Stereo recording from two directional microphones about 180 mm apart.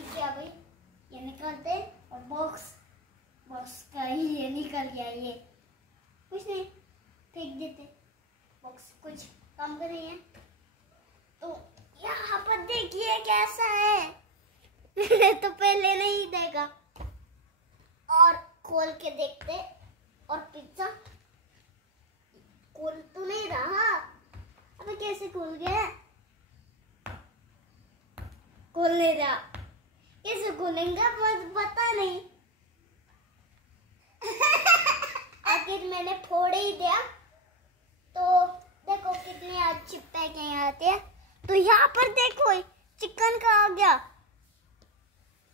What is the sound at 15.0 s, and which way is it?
A child's voice, 60° right (ahead or behind).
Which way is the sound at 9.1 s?
15° right (ahead or behind).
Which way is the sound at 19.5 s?
30° right (ahead or behind).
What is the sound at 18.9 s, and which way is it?
Child singing, 45° right (ahead or behind).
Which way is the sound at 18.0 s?
50° right (ahead or behind).